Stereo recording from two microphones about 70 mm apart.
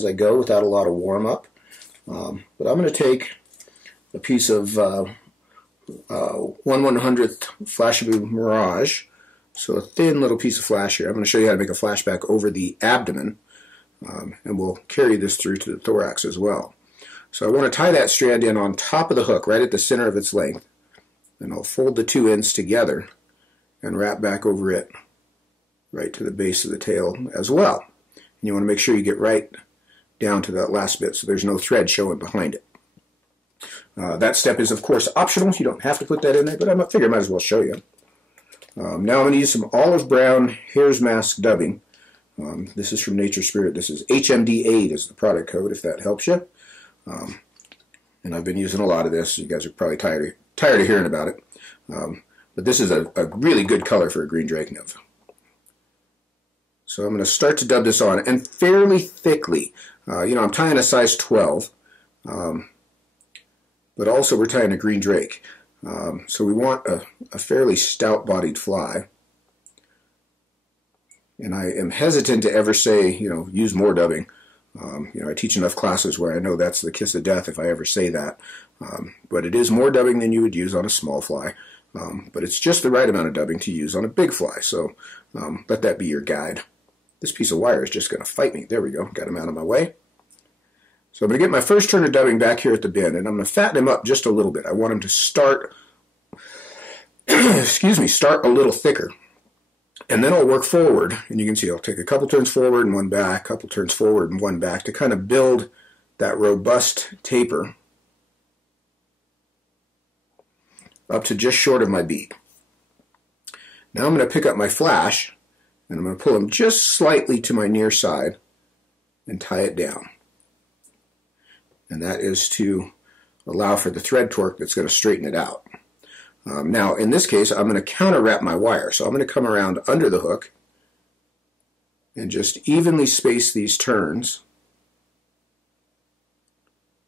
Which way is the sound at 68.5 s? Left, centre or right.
Left.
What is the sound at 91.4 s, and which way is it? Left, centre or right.
Speech, left.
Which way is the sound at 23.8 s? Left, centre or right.
Left.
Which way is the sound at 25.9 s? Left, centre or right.
Left.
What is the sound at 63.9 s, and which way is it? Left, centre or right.
Speech, left.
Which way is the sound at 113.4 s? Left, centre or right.
Left.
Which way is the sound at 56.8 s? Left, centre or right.
Left.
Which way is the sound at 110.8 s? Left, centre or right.
Left.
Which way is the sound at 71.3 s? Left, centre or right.
Left.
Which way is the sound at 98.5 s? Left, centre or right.
Left.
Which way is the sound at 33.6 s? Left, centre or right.
Left.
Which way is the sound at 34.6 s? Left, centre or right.
Left.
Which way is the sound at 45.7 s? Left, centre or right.
Left.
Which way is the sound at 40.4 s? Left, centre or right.
Left.